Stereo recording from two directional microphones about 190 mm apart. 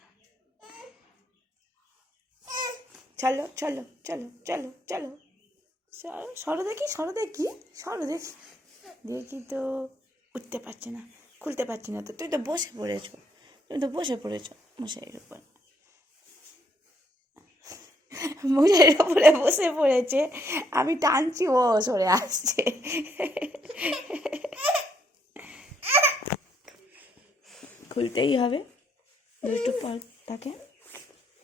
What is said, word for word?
চলো চলো চলো চলো চলো সরো দেখি সরো দেখি সরো দেখি দেখি তো উঠতে পারছি না, খুলতে পারছি না তো। তুই তো বসে পড়েছো, তুমি তো বসে পড়েছো মশারির উপর, মশারির উপরে বসে পড়েছে। আমি টানছি, ও সরে আসছে। খুলতেই হবে, দুটো পর থাকে।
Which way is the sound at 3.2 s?
15° right (ahead or behind).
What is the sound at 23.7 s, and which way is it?
Laughter, 5° right (ahead or behind).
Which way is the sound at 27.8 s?
30° left (ahead or behind).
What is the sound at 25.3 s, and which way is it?
Babbling, 10° right (ahead or behind).